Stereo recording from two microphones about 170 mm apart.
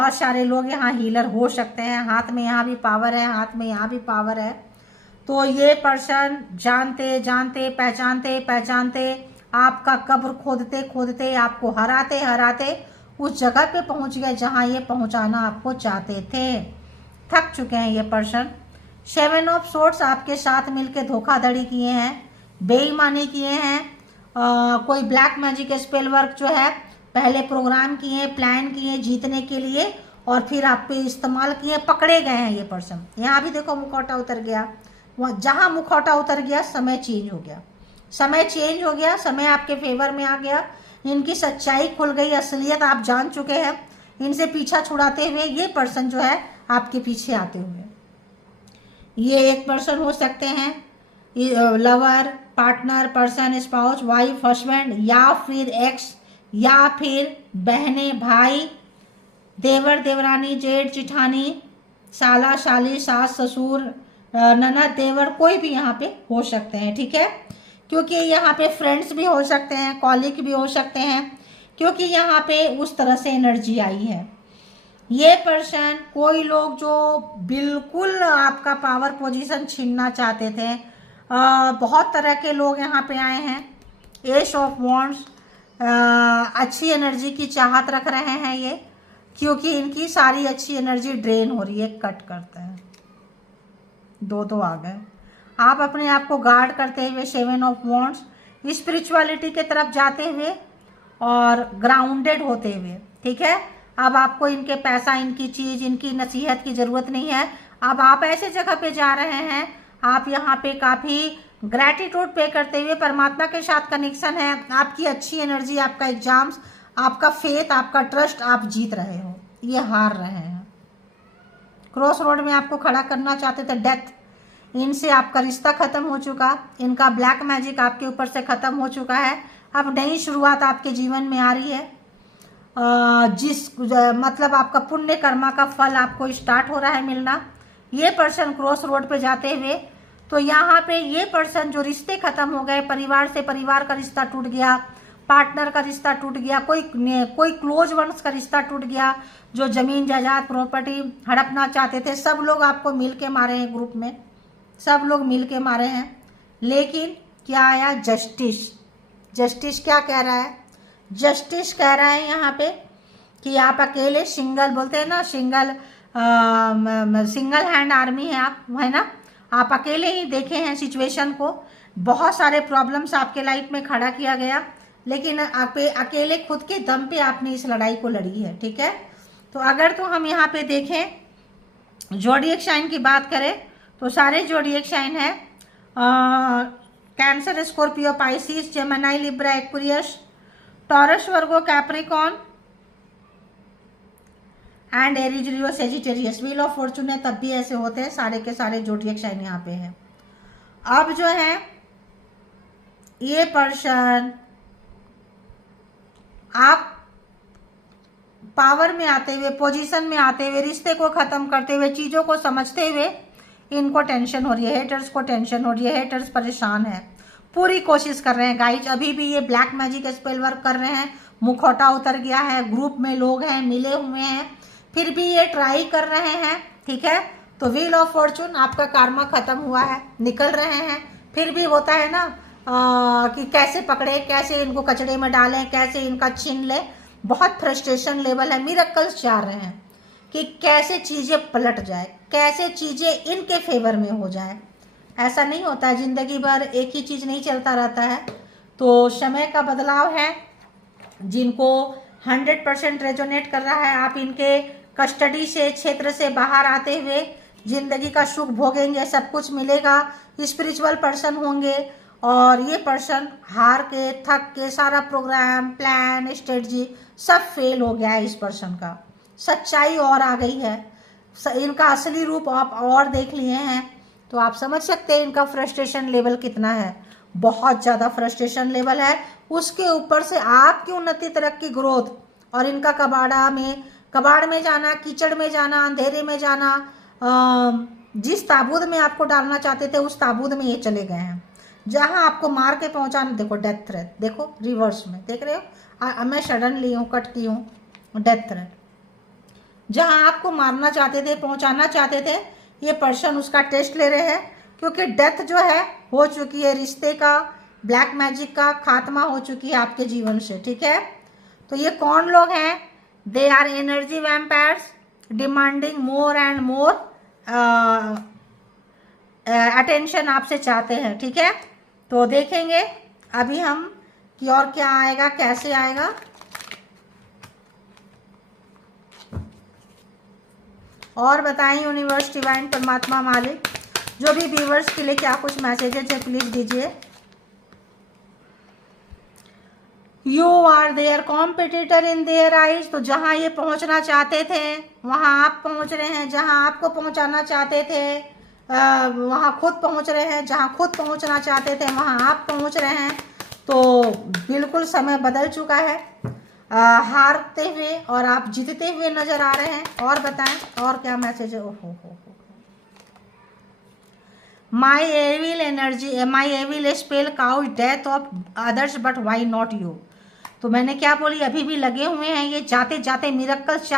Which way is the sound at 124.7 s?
15° left (ahead or behind).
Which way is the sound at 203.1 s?
15° left (ahead or behind).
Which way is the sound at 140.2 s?
10° left (ahead or behind).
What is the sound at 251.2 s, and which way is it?
A woman's voice, 15° left (ahead or behind).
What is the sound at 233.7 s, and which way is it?
A woman's voice, 20° left (ahead or behind).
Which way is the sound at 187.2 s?
10° left (ahead or behind).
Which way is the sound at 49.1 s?
30° left (ahead or behind).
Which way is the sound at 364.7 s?
10° left (ahead or behind).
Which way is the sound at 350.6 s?
20° left (ahead or behind).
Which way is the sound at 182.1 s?
Centre (ahead or behind).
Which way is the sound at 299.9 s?
30° left (ahead or behind).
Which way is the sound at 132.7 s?
20° left (ahead or behind).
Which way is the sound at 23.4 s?
15° left (ahead or behind).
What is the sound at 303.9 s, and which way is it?
A woman's voice, 15° left (ahead or behind).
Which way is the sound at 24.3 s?
20° left (ahead or behind).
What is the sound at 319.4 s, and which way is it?
A woman's voice, 5° left (ahead or behind).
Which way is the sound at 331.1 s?
20° left (ahead or behind).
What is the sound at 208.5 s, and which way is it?
A woman's voice, 15° left (ahead or behind).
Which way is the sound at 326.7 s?
10° left (ahead or behind).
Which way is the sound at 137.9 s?
10° left (ahead or behind).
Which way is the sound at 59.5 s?
35° left (ahead or behind).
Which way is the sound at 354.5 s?
20° left (ahead or behind).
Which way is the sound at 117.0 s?
20° left (ahead or behind).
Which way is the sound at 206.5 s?
15° left (ahead or behind).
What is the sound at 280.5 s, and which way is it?
A woman's voice, 20° left (ahead or behind).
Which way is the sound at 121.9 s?
25° left (ahead or behind).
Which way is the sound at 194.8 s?
10° left (ahead or behind).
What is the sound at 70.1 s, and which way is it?
A woman's voice, 25° left (ahead or behind).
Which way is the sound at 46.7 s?
15° left (ahead or behind).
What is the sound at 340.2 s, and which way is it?
A woman's voice, 25° left (ahead or behind).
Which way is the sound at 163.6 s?
25° left (ahead or behind).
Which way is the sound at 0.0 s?
10° left (ahead or behind).